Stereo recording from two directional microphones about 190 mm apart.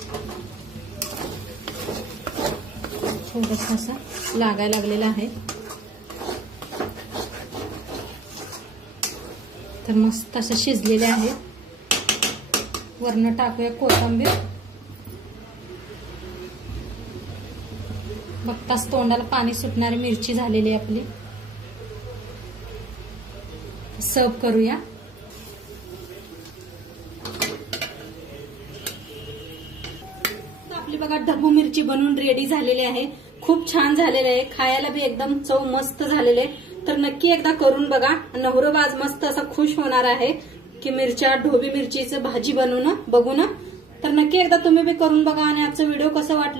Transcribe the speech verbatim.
थोडंसं असं लागायला लागलेलं आहे. तर मस्त असं शिजलेले आहे. वरनं टाकूया कोथिंबीर. बघताच तोंडाला पाणी सुटणारी मिरची झालेली आपली. सर्व करूया. आपली बघा ढबू मिरची बनवून रेडी झालेली आहे. खूप छान झालेले आहे. खायला बी एकदम चव मस्त झालेले. तर नक्की एकदा करून बघा. नवरोबाज मस्त असा खुश होणार आहे की मिरच्या ढोबी मिरचीचं भाजी बनवून बघून. तर नक्की एकदा तुम्ही बी करून बघा. आणि आजचा व्हिडिओ कसं वाटलं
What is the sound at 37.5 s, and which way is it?
A woman's voice, 30° right (ahead or behind).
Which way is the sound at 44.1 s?
35° right (ahead or behind).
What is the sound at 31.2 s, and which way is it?
A woman's voice, 40° right (ahead or behind).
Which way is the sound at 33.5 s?
25° right (ahead or behind).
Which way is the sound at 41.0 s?
35° right (ahead or behind).